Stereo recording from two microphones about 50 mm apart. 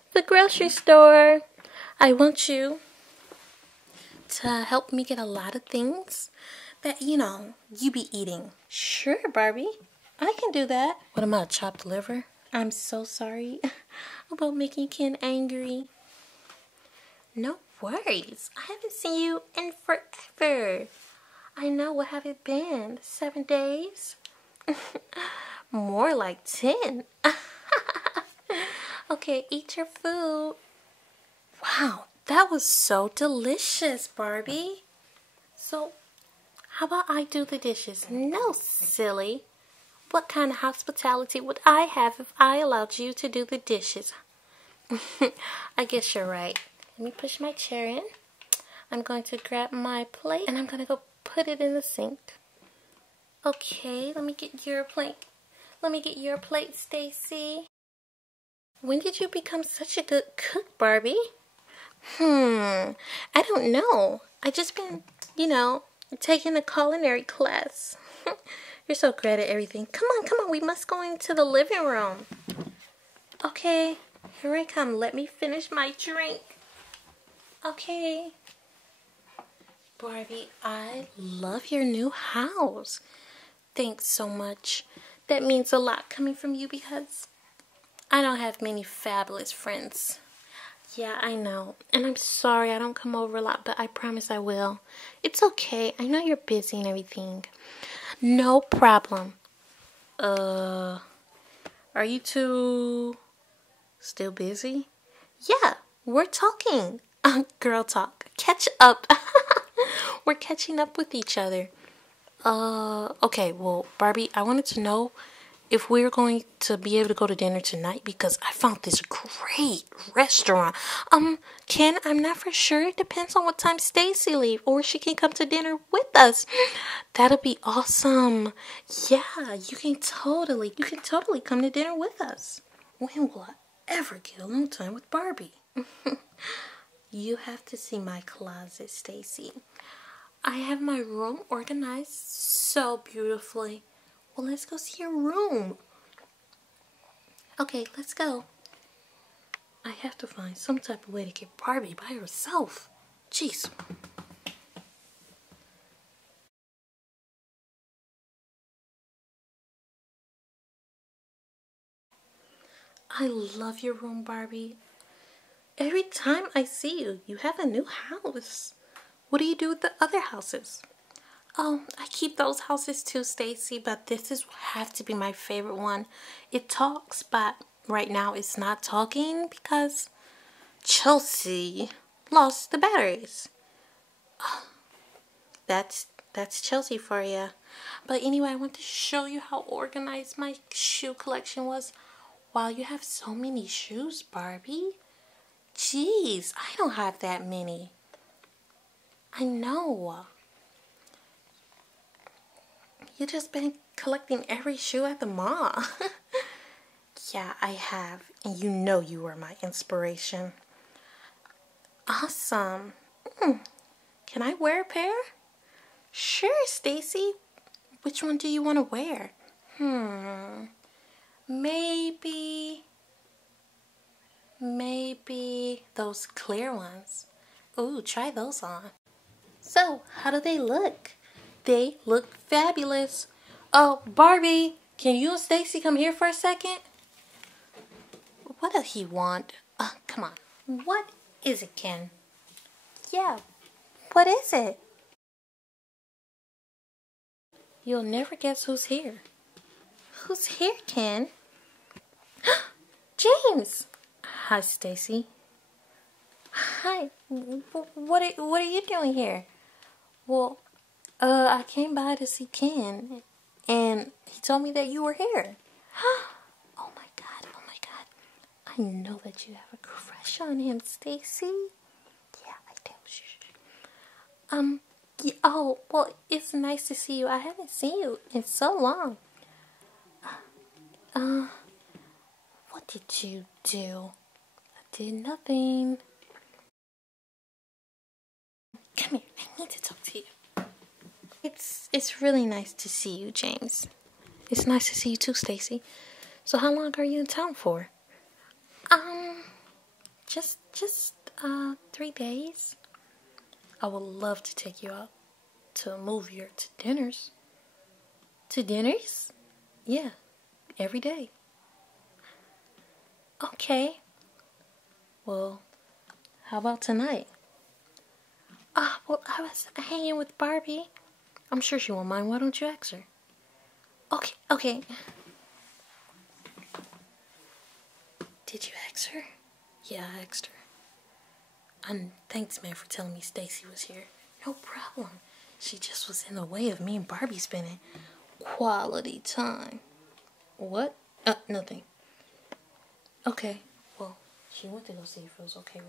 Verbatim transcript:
The grocery store. I want you to help me get a lot of things that, you know, you be eating. Sure, Barbie. I can do that. What am I, chopped liver? I'm so sorry about making Ken angry. No worries. I haven't seen you in forever. I know, what have it been? Seven days? More like ten. Okay, eat your food. Wow, that was so delicious, Barbie. So, how about I do the dishes? No, silly. What kind of hospitality would I have if I allowed you to do the dishes? I guess you're right. Let me push my chair in. I'm going to grab my plate and I'm going to go put it in the sink. Okay, let me get your plate. Let me get your plate, Stacy. When did you become such a good cook, Barbie? Hmm, I don't know. I just been, you know, taking a culinary class. You're so great at everything. Come on, come on, we must go into the living room. Okay, here I come. Let me finish my drink. Okay. Barbie, I love your new house. Thanks so much. That means a lot coming from you because I don't have many fabulous friends. Yeah, I know. And I'm sorry I don't come over a lot, but I promise I will. It's okay. I know you're busy and everything. No problem. Uh, are you two still busy? Yeah, we're talking. Uh, girl talk. Catch up. We're catching up with each other. Uh, okay, well, Barbie, I wanted to know if we're going to be able to go to dinner tonight because I found this great restaurant. Um, Ken, I'm not for sure. It depends on what time Stacy leaves or she can come to dinner with us. That'll be awesome. Yeah, you can totally, you can totally come to dinner with us. When will I ever get alone time with Barbie? You have to see my closet, Stacy. I have my room organized so beautifully. Well, let's go see your room. Okay, let's go. I have to find some type of way to get Barbie by herself. Jeez. I love your room, Barbie. Every time I see you, you have a new house. What do you do with the other houses? Oh, I keep those houses too, Stacy, but this is have to be my favorite one. It talks, but right now it's not talking because Chelsea lost the batteries. that's that's Chelsea for you. But anyway, I want to show you how organized my shoe collection was. Wow, you have so many shoes, Barbie. Jeez, I don't have that many. I know. You just been collecting every shoe at the mall. Yeah, I have. And you know you were my inspiration. Awesome. Mm. Can I wear a pair? Sure, Stacy. Which one do you want to wear? Hmm. Maybe... Maybe those clear ones. Ooh, try those on. So, how do they look? They look fabulous. Oh, Barbie, can you and Stacy come here for a second? What does he want? Uh, come on. What is it, Ken? Yeah, what is it? You'll never guess who's here. Who's here, Ken? James! Hi, Stacy. Hi. What are, what are you doing here? Well, uh, I came by to see Ken, and he told me that you were here. Oh my God, oh my God. I know that you have a crush on him, Stacy. Yeah, I do. Shh. Um, yeah, oh, well, it's nice to see you. I haven't seen you in so long. Uh, what did you do? I did nothing. Come here, I need to talk to you. It's it's really nice to see you, James. It's nice to see you too, Stacy. So how long are you in town for? Um, just just uh three days. I would love to take you out to a movie or to dinners. To dinners? Yeah, every day. Okay. Well, how about tonight? Ah, uh, well, I was hanging with Barbie. I'm sure she won't mind. Why don't you ask her? Okay, okay. Did you ask her? Yeah, I asked her. And thanks, man, for telling me Stacy was here. No problem. She just was in the way of me and Barbie spending quality time. What? Uh, nothing. Okay, well, she went to go see if it was okay with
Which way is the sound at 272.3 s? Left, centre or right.
Left.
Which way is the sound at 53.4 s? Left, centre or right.
Right.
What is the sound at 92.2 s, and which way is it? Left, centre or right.
Speech, left.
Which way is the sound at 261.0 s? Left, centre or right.
Left.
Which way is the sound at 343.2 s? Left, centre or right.
Centre.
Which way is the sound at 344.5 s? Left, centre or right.
Left.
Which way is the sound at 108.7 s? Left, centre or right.
Centre.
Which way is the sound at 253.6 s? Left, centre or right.
Left.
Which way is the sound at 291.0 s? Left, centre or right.
Left.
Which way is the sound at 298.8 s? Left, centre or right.
Centre.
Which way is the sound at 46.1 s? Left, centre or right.
Right.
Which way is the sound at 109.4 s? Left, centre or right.
Left.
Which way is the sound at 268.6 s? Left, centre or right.
Left.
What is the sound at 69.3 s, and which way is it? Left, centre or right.
Speech, centre.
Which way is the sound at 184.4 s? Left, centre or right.
Centre.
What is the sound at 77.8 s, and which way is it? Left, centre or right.
Speech, centre.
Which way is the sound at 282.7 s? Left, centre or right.
Left.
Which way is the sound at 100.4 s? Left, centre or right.
Centre.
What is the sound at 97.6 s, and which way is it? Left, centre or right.
Speech, centre.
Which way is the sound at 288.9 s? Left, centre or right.
Left.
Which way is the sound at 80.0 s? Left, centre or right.
Centre.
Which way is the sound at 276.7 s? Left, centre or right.
Left.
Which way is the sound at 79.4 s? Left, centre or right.
Left.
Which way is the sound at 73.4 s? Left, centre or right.
Centre.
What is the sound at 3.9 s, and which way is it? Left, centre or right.
Speech, centre.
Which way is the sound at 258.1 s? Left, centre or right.
Left.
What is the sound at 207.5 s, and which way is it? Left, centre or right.
Speech, centre.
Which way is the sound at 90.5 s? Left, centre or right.
Centre.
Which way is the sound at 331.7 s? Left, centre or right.
Centre.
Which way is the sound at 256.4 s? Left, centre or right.
Left.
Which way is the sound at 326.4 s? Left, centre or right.
Left.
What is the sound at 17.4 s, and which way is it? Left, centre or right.
A woman's voice, centre.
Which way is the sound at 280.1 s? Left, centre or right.
Left.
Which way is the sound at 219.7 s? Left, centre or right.
Left.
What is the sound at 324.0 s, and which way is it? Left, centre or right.
Speech, left.